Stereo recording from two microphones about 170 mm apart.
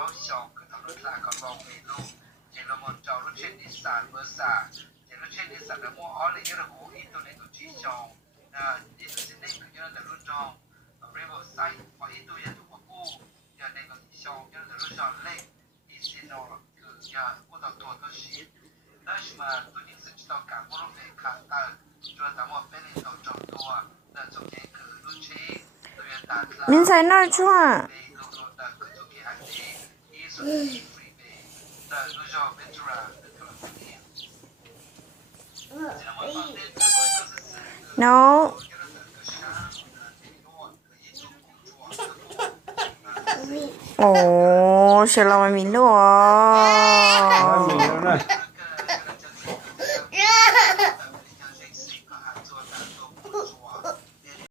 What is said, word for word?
Sau cái thằng rất là còn vòng về luôn, chỉ là một trò nó trên đi sàn bờ sà, chỉ nó trên đi sàn là mua ó là như là cố ý tôi lấy tôi chỉ trò, à đi tôi xin lấy như là luôn trò, rồi bộ sai có ý tôi là tôi có cô, giờ này còn trò như là luôn trò lên, đi xin nó cứ giờ cô đào tuổi tôi xí, đó mà tôi những sự tao cảm muốn về khả năng, rồi tao một bên này tao trồng tua, là trồng cái cứ luôn chế, tôi hiện tại là mình sai nơi chua. No. Ồ, sẽ làm mày mình luôn à.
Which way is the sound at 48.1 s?
Centre (ahead or behind).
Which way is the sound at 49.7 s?
Centre (ahead or behind).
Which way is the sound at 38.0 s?
10° left (ahead or behind).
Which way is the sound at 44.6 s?
10° left (ahead or behind).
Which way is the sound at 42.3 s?
Centre (ahead or behind).